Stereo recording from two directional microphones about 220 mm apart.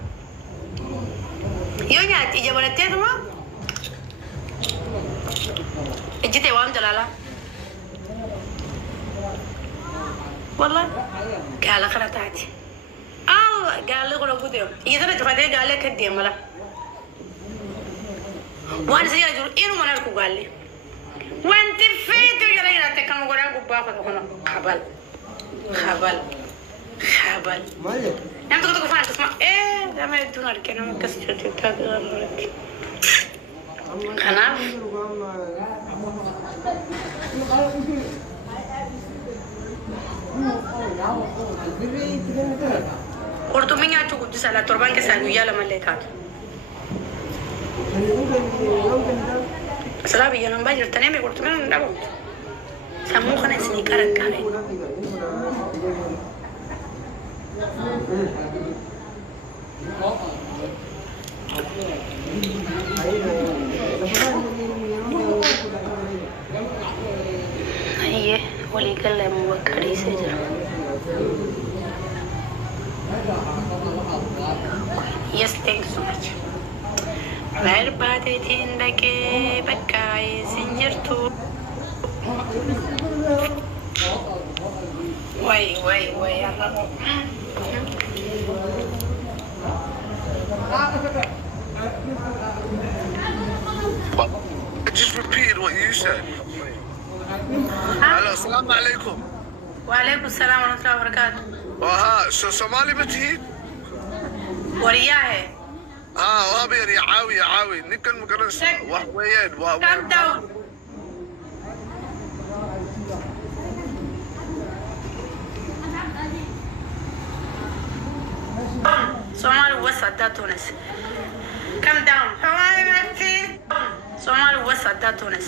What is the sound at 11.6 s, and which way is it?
A woman's voice, 40° right (ahead or behind).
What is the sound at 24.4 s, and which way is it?
Speech, 40° right (ahead or behind).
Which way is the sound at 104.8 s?
45° right (ahead or behind).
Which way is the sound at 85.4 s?
40° right (ahead or behind).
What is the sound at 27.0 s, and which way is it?
A woman's voice, 40° right (ahead or behind).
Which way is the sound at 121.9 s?
45° right (ahead or behind).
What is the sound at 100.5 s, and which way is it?
A man's voice, 45° right (ahead or behind).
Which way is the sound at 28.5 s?
40° right (ahead or behind).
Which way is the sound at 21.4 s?
40° right (ahead or behind).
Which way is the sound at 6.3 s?
40° right (ahead or behind).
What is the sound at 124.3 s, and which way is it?
A man's voice, 45° right (ahead or behind).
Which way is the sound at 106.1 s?
45° right (ahead or behind).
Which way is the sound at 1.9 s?
40° right (ahead or behind).